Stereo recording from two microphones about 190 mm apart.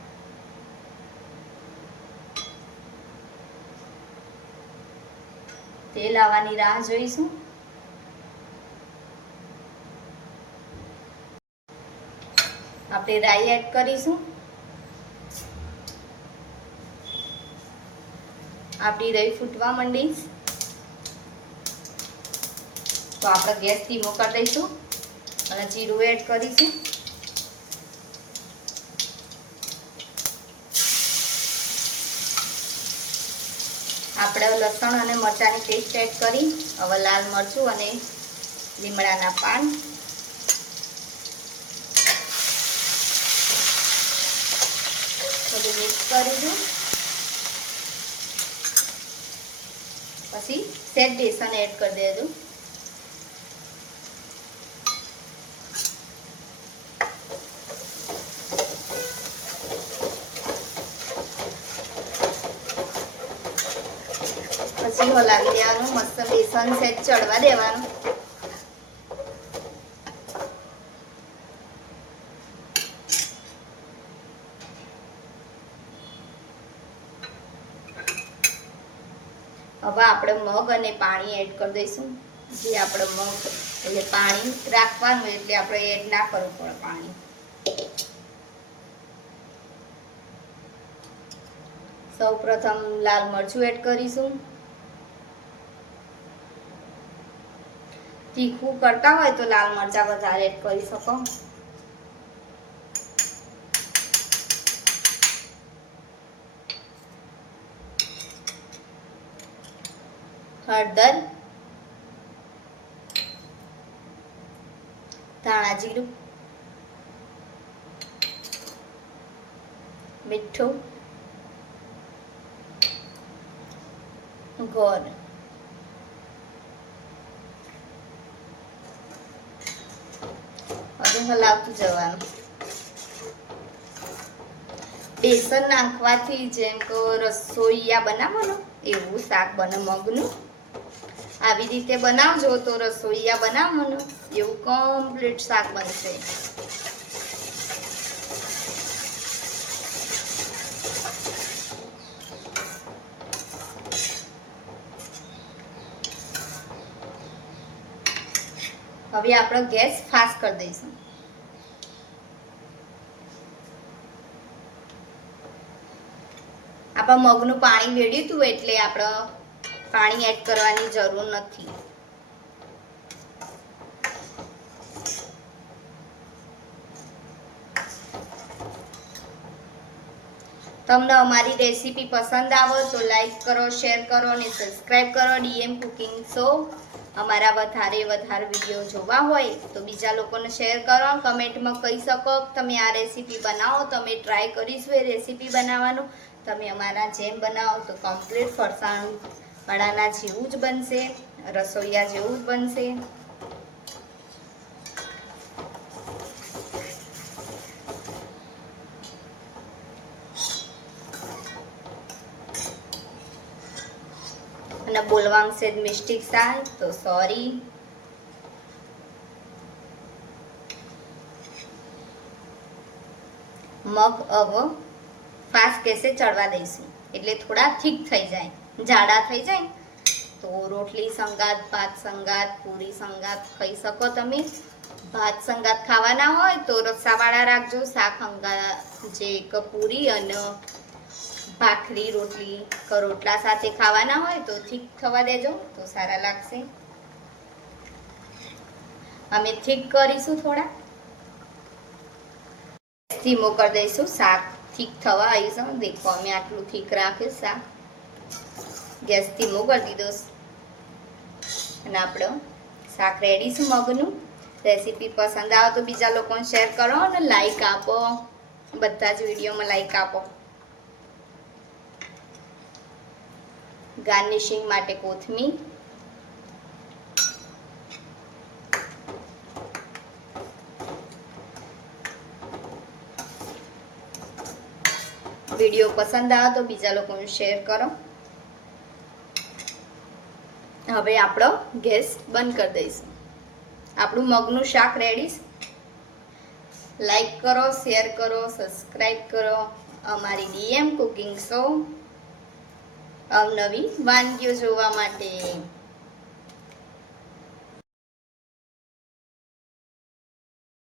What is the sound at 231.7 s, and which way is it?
A woman's voice, 60° right (ahead or behind).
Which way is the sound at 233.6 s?
60° right (ahead or behind).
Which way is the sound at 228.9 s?
60° right (ahead or behind).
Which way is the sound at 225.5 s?
60° right (ahead or behind).